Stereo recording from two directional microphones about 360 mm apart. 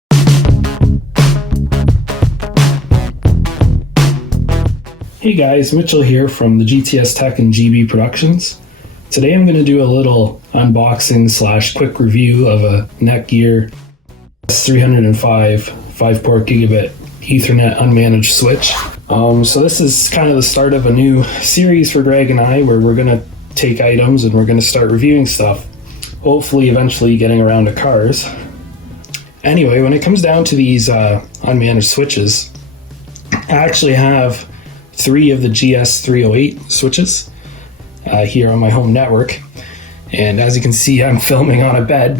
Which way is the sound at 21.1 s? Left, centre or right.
Left.